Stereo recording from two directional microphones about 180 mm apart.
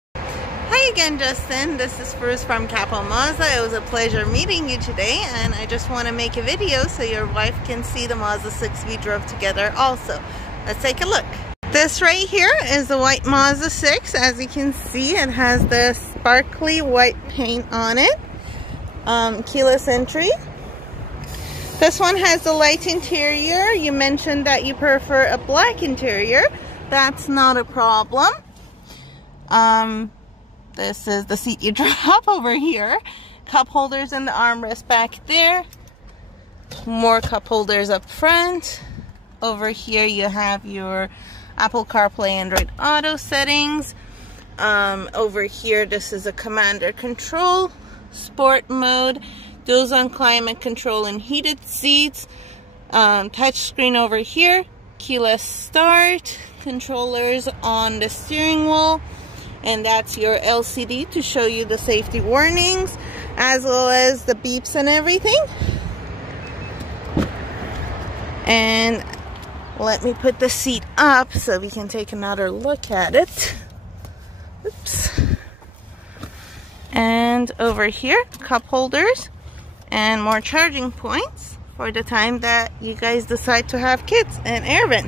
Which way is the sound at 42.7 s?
10° left (ahead or behind).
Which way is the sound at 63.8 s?
15° right (ahead or behind).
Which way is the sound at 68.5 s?
5° right (ahead or behind).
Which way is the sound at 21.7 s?
Centre (ahead or behind).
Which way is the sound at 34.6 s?
25° left (ahead or behind).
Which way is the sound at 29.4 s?
20° left (ahead or behind).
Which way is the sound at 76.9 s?
5° right (ahead or behind).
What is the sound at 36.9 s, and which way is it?
Speech, 20° left (ahead or behind).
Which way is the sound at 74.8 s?
10° right (ahead or behind).